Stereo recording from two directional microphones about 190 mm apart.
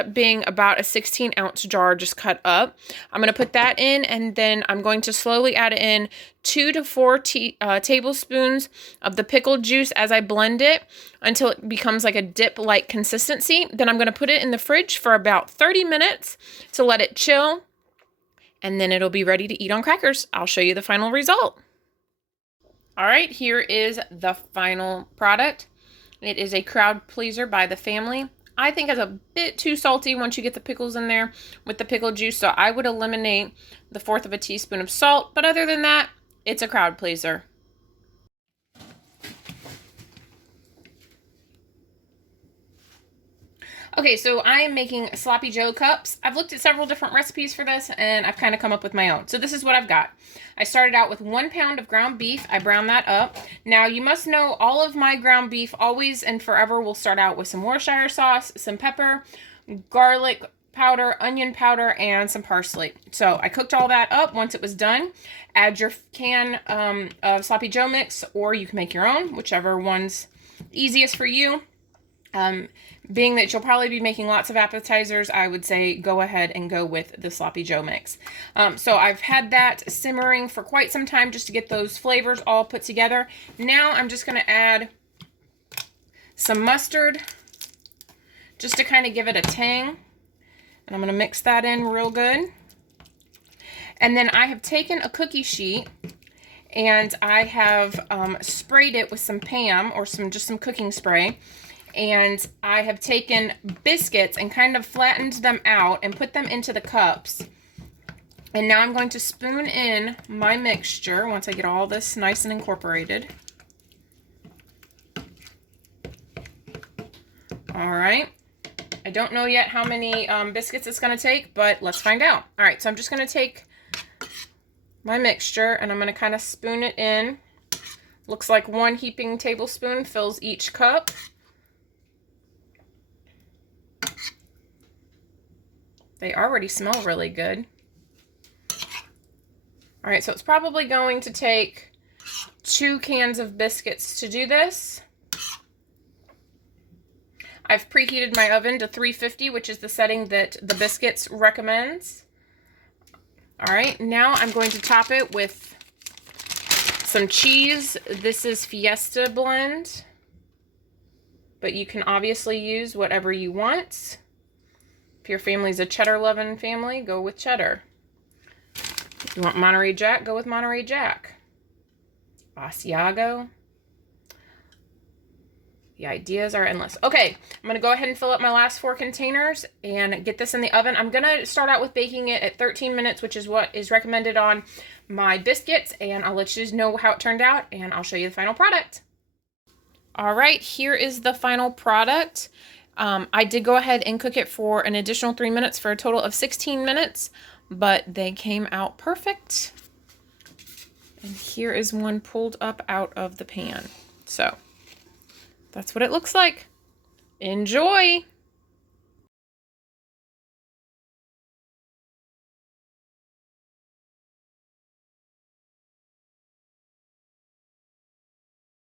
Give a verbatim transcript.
being about a sixteen ounce jar just cut up. I'm going to put that in, and then I'm going to slowly add in two to four tea, uh, tablespoons of the pickled juice as I blend it until it becomes like a dip-like consistency. Then I'm going to put it in the fridge for about thirty minutes to let it chill, and then it'll be ready to eat on crackers. I'll show you the final result. All right, here is the final product. It is a crowd pleaser by the family. I think it's a bit too salty once you get the pickles in there with the pickle juice, so I would eliminate the fourth of a teaspoon of salt, but other than that, it's a crowd pleaser. Okay, so I am making Sloppy Joe cups. I've looked at several different recipes for this, and I've kind of come up with my own. So this is what I've got. I started out with one pound of ground beef. I browned that up. Now, you must know all of my ground beef always and forever will start out with some Worcestershire sauce, some pepper, garlic powder, onion powder, and some parsley. So I cooked all that up. Once it was done, add your can um, of Sloppy Joe mix, or you can make your own, whichever one's easiest for you. Um, being that you'll probably be making lots of appetizers, I would say go ahead and go with the Sloppy Joe mix. Um, so I've had that simmering for quite some time just to get those flavors all put together. Now I'm just going to add some mustard just to kind of give it a tang. And I'm going to mix that in real good. And then I have taken a cookie sheet and I have um, sprayed it with some P A M or some just some cooking spray. And I have taken biscuits and kind of flattened them out and put them into the cups. And now I'm going to spoon in my mixture once I get all this nice and incorporated. All right. I don't know yet how many um, biscuits it's going to take, but let's find out. All right, so I'm just going to take my mixture and I'm going to kind of spoon it in. Looks like one heaping tablespoon fills each cup. They already smell really good. All right, so it's probably going to take two cans of biscuits to do this. I've preheated my oven to three fifty, which is the setting that the biscuits recommends. All right, now I'm going to top it with some cheese. This is Fiesta blend, but you can obviously use whatever you want. If your family's a cheddar-loving family, go with cheddar. If you want Monterey Jack, go with Monterey Jack. Asiago. The ideas are endless. Okay, I'm going to go ahead and fill up my last four containers and get this in the oven. I'm going to start out with baking it at thirteen minutes, which is what is recommended on my biscuits, and I'll let you know how it turned out, and I'll show you the final product. All right, here is the final product. Um, I did go ahead and cook it for an additional three minutes for a total of sixteen minutes, but they came out perfect. And here is one pulled up out of the pan. So that's what it looks like. Enjoy!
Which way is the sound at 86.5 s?
50° right (ahead or behind).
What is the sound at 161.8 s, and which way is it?
Speech, 40° right (ahead or behind).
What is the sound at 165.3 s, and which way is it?
Speech, 50° right (ahead or behind).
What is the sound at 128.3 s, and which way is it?
Speech, 60° right (ahead or behind).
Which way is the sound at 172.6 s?
50° right (ahead or behind).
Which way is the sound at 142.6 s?
55° right (ahead or behind).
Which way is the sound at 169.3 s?
45° right (ahead or behind).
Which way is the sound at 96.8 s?
50° right (ahead or behind).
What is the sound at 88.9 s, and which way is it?
Speech, 45° right (ahead or behind).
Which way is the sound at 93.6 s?
50° right (ahead or behind).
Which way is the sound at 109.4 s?
55° right (ahead or behind).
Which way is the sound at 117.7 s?
55° right (ahead or behind).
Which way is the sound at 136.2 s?
60° right (ahead or behind).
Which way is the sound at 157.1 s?
50° right (ahead or behind).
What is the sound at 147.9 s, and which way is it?
Speech, 55° right (ahead or behind).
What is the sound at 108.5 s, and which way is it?
Speech, 50° right (ahead or behind).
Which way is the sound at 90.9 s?
45° right (ahead or behind).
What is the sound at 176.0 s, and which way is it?
Speech, 45° right (ahead or behind).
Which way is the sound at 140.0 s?
55° right (ahead or behind).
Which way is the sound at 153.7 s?
55° right (ahead or behind).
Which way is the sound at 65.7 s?
45° right (ahead or behind).